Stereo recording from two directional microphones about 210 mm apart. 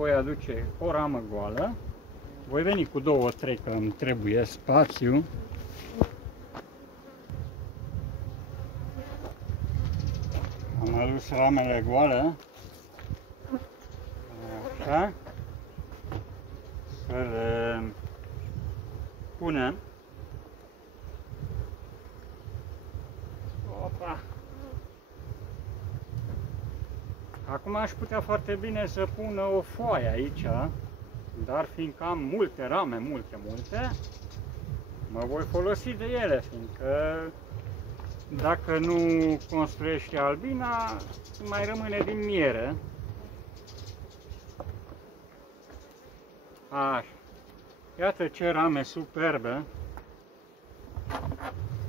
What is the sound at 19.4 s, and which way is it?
Speech, centre (ahead or behind).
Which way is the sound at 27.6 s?
10° left (ahead or behind).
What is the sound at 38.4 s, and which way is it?
Speech, 10° right (ahead or behind).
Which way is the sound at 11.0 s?
45° left (ahead or behind).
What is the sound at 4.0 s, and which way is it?
Speech, 45° left (ahead or behind).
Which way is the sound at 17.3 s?
10° right (ahead or behind).